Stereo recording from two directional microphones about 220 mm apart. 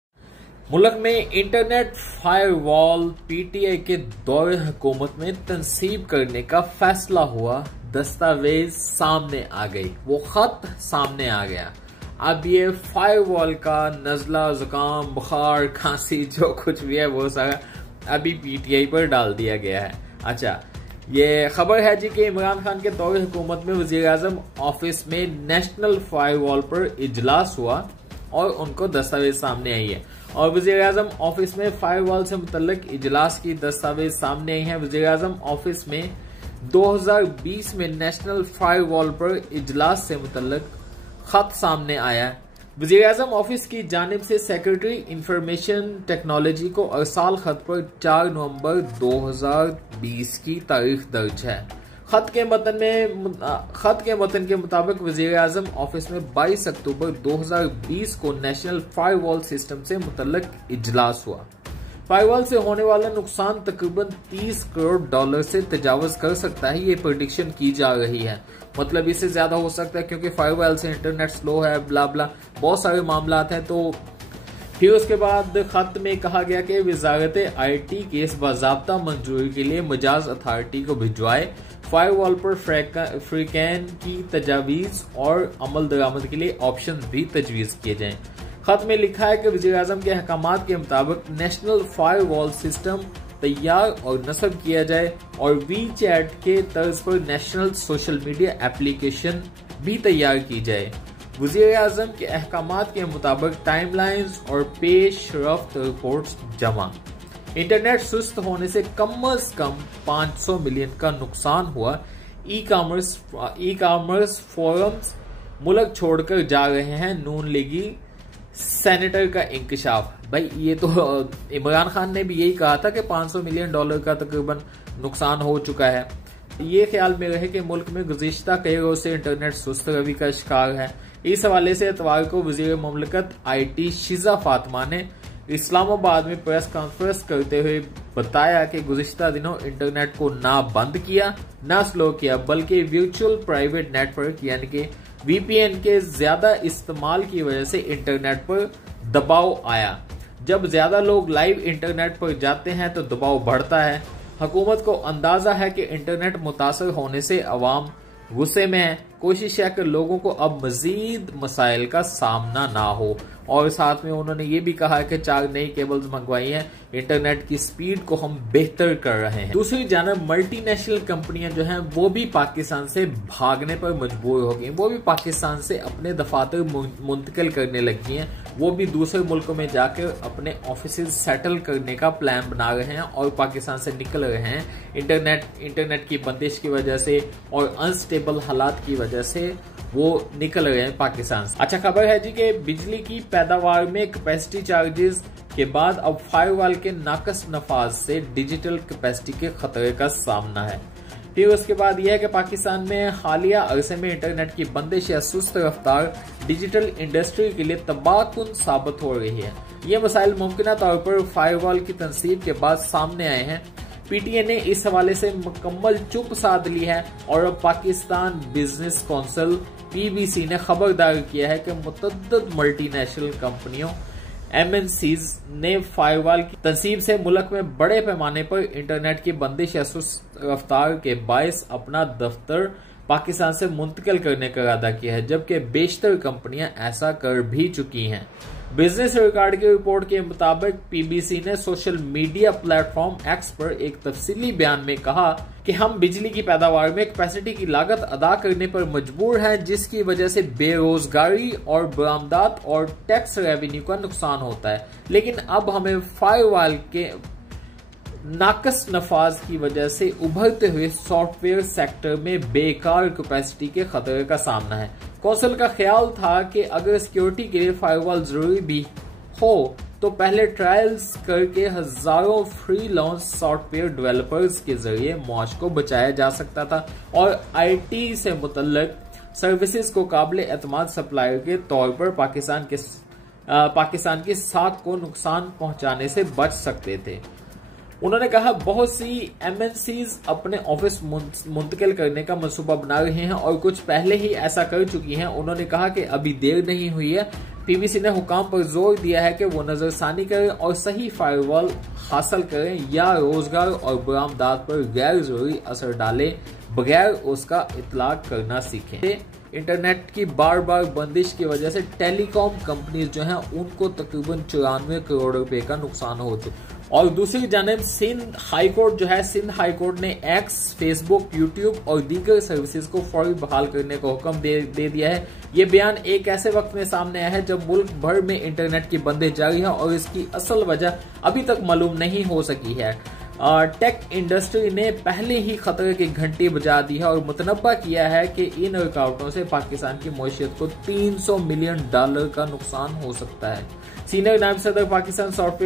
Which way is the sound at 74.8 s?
20° left (ahead or behind).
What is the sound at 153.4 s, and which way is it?
Speech, 10° left (ahead or behind).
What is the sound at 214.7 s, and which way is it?
Speech, 10° left (ahead or behind).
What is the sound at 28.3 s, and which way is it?
Speech, 15° left (ahead or behind).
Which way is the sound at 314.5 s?
15° left (ahead or behind).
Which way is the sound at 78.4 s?
25° left (ahead or behind).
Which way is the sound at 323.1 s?
15° left (ahead or behind).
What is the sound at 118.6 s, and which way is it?
Speech, 15° left (ahead or behind).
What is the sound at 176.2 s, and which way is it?
Speech, 15° left (ahead or behind).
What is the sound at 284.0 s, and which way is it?
Speech, 10° left (ahead or behind).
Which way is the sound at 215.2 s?
Centre (ahead or behind).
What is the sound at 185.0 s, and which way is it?
Speech, 15° left (ahead or behind).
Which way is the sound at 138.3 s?
10° left (ahead or behind).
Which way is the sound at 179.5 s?
10° left (ahead or behind).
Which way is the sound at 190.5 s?
15° left (ahead or behind).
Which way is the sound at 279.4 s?
10° left (ahead or behind).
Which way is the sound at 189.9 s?
10° right (ahead or behind).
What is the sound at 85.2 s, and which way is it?
Speech, 15° left (ahead or behind).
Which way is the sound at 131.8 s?
10° left (ahead or behind).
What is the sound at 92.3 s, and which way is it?
Speech, 20° left (ahead or behind).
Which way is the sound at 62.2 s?
25° left (ahead or behind).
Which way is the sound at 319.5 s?
10° left (ahead or behind).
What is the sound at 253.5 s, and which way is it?
Speech, 10° left (ahead or behind).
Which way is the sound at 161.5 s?
10° left (ahead or behind).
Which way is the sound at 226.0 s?
10° left (ahead or behind).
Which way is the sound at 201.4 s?
10° left (ahead or behind).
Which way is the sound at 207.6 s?
15° left (ahead or behind).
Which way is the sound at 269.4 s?
5° right (ahead or behind).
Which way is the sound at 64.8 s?
15° left (ahead or behind).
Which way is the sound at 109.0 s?
10° left (ahead or behind).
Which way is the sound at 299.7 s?
10° left (ahead or behind).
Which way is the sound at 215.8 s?
10° left (ahead or behind).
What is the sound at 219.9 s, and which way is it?
Speech, 15° left (ahead or behind).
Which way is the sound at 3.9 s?
10° left (ahead or behind).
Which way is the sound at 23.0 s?
15° left (ahead or behind).